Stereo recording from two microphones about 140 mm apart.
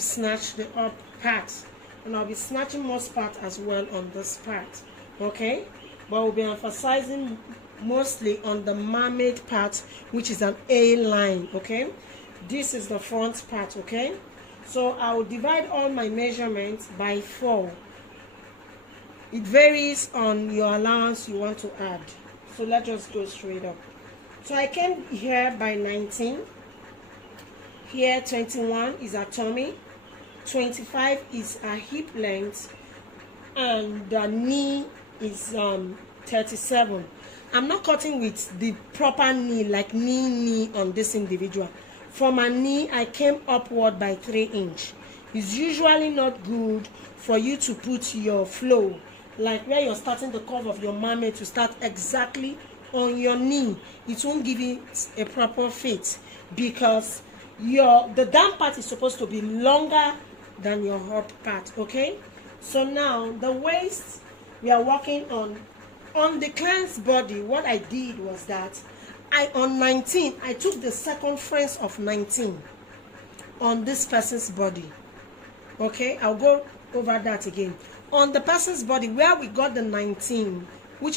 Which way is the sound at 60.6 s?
90° left.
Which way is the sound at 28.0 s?
90° left.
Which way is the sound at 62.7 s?
70° left (ahead or behind).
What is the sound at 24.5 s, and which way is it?
Speech, 70° left (ahead or behind).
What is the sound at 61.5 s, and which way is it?
Speech, 90° left.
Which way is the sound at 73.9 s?
90° left.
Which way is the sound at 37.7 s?
90° left.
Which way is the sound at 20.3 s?
90° left.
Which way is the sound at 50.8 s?
85° left.